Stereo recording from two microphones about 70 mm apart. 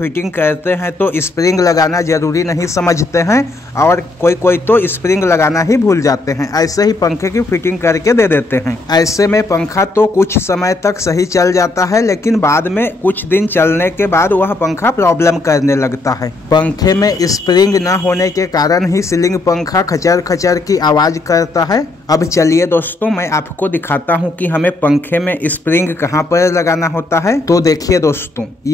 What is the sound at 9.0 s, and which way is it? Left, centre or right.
Speech, left.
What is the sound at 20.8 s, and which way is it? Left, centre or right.
Speech, left.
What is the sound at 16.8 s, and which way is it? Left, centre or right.
Speech, left.